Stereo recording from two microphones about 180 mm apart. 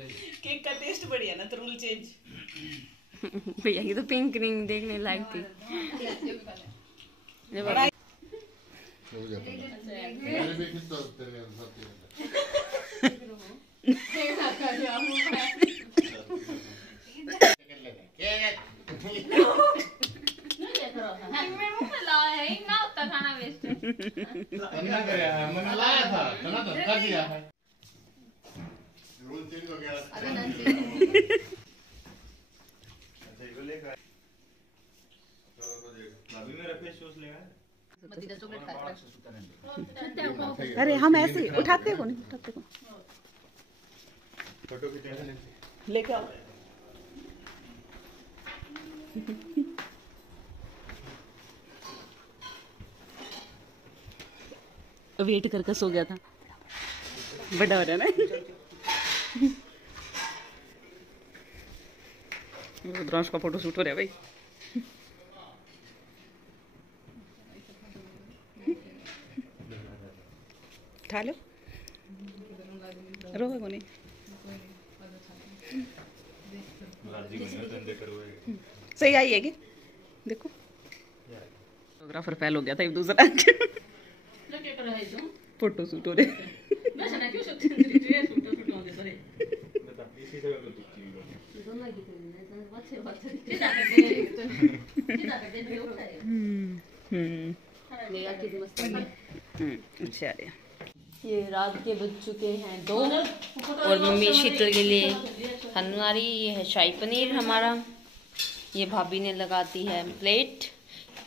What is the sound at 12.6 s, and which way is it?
Laughter, 5° left (ahead or behind).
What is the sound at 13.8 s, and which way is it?
Speech, 5° left (ahead or behind).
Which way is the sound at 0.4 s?
50° right (ahead or behind).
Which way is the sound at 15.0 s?
Centre (ahead or behind).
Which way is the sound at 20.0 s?
10° left (ahead or behind).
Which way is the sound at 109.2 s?
5° left (ahead or behind).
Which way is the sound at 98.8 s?
20° left (ahead or behind).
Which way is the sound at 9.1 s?
60° right (ahead or behind).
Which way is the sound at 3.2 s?
10° right (ahead or behind).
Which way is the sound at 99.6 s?
5° left (ahead or behind).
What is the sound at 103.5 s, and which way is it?
A woman's voice, 10° right (ahead or behind).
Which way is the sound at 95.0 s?
Centre (ahead or behind).